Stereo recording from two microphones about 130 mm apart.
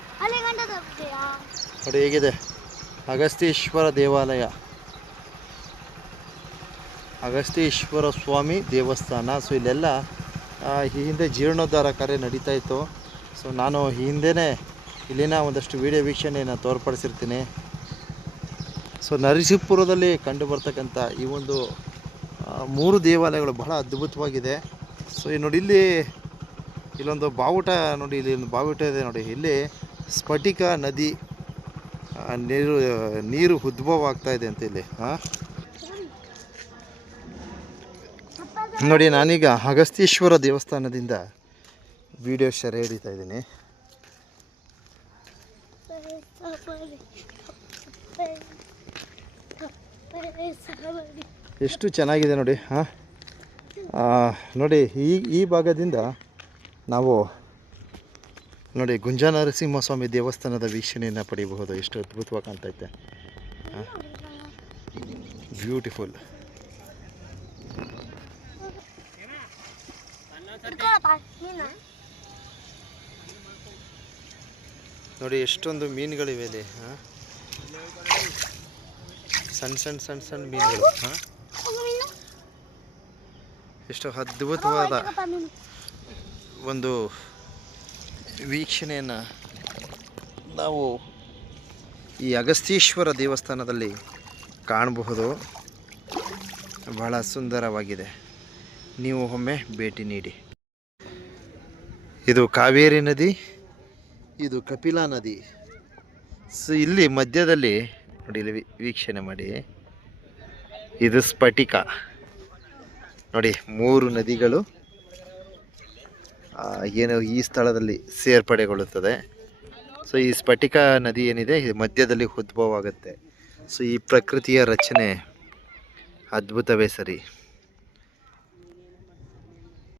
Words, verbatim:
ನೋಡಿ ಹೇಗಿದೆ ಅಗಸ್ತ್ಯೇಶ್ವರ ದೇವಾಲಯ, ಅಗಸ್ತ್ಯೇಶ್ವರ ಸ್ವಾಮಿ ದೇವಸ್ಥಾನ. ಸೊ ಇಲ್ಲೆಲ್ಲ ಈ ಹಿಂದೆ ಜೀರ್ಣೋದ್ಧಾರ ಕಾರ್ಯ ನಡೀತಾ ಇತ್ತು. ಸೊ ನಾನು ಈ ಹಿಂದೆಯೇ ಇಲ್ಲಿನ ಒಂದಷ್ಟು ವಿಡಿಯೋ ವೀಕ್ಷಣೆಯನ್ನು ತೋರ್ಪಡಿಸಿರ್ತೀನಿ. ಸೊ ನರಸೀಪುರದಲ್ಲಿ ಕಂಡು ಬರ್ತಕ್ಕಂಥ ಈ ಒಂದು ಮೂರು ದೇವಾಲಯಗಳು ಬಹಳ ಅದ್ಭುತವಾಗಿದೆ. ಸೊ ಈ ನೋಡಿ ಇಲ್ಲಿ ಇಲ್ಲೊಂದು ಬಾವುಟ ನೋಡಿ, ಇಲ್ಲಿ ಒಂದು ಬಾವುಟ ಇದೆ ನೋಡಿ. ಇಲ್ಲಿ ಸ್ಫಟಿಕ ನದಿ ನೀರು ನೀರು ಉದ್ಭವ ಆಗ್ತಾ ಇದೆ ಅಂತ ಇಲ್ಲಿ. ಹಾಂ ನೋಡಿ, ನಾನೀಗ ಅಗಸ್ತ್ಯೇಶ್ವರ ದೇವಸ್ಥಾನದಿಂದ ವಿಡಿಯೋ ಸೆರೆ ಹಿಡಿತಾ ಇದ್ದೀನಿ. ಎಷ್ಟು ಚೆನ್ನಾಗಿದೆ ನೋಡಿ. ಹಾಂ ನೋಡಿ, ಈ ಈ ಭಾಗದಿಂದ ನಾವು ನೋಡಿ ಗುಂಜಾ ನರಸಿಂಹಸ್ವಾಮಿ ದೇವಸ್ಥಾನದ ವೀಕ್ಷಣೆಯನ್ನು ಪಡೆಯಬಹುದು. ಎಷ್ಟು ಅದ್ಭುತವಾಗಿ ಕಾಣ್ತೈತೆ. ಬ್ಯೂಟಿಫುಲ್. ನೋಡಿ ಎಷ್ಟೊಂದು ಮೀನುಗಳಿವೆ ಇಲ್ಲಿ. ಹಾಂ ಸಣ್ಣ ಸಣ್ಣ ಸಣ್ಣ ಸಣ್ಣ ಮೀನುಗಳು. ಹಾಂ ಎಷ್ಟು ಅದ್ಭುತವಾದ ಒಂದು ವೀಕ್ಷಣೆಯನ್ನು ನಾವು ಈ ಅಗಸ್ತ್ಯೇಶ್ವರ ದೇವಸ್ಥಾನದಲ್ಲಿ ಕಾಣಬಹುದು. ಬಹಳ ಸುಂದರವಾಗಿದೆ. ನೀವು ಒಮ್ಮೆ ಭೇಟಿ ನೀಡಿ. ಇದು ಕಾವೇರಿ ನದಿ, ಇದು ಕಪಿಲಾ ನದಿ. ಸೊ ಇಲ್ಲಿ ಮಧ್ಯದಲ್ಲಿ ನೋಡಿ, ಇಲ್ಲಿ ವೀಕ್ಷಣೆ ಮಾಡಿ. ಇದು ಸ್ಫಟಿಕ ನೋಡಿ. ಮೂರು ನದಿಗಳು ಏನು ಈ ಸ್ಥಳದಲ್ಲಿ ಸೇರ್ಪಡೆಗೊಳ್ಳುತ್ತದೆ. ಸೊ ಈ ಸ್ಫಟಿಕ ನದಿ ಏನಿದೆ ಇದು ಮಧ್ಯದಲ್ಲಿ ಉದ್ಭವ ಆಗುತ್ತೆ. ಸೊ ಈ ಪ್ರಕೃತಿಯ ರಚನೆ ಅದ್ಭುತವೇ ಸರಿ.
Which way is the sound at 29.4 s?
25° left (ahead or behind).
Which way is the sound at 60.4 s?
5° left (ahead or behind).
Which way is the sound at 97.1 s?
5° left (ahead or behind).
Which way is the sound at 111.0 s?
10° left (ahead or behind).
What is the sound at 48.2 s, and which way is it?
A child's voice, 70° left (ahead or behind).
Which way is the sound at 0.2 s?
35° left (ahead or behind).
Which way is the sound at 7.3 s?
10° left (ahead or behind).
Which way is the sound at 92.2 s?
15° left (ahead or behind).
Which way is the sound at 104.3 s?
80° right.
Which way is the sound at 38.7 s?
Centre (ahead or behind).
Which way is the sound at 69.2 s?
90° right.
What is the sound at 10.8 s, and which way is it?
Speech, 5° left (ahead or behind).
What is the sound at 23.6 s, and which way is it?
Speech, 35° left (ahead or behind).